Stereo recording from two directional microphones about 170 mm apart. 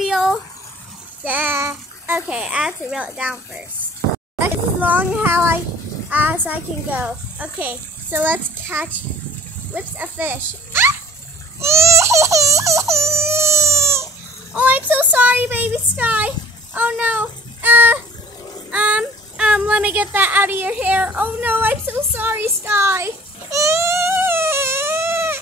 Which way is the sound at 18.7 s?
5° right (ahead or behind).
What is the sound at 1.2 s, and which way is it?
A child's voice, 10° right (ahead or behind).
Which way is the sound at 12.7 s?
15° right (ahead or behind).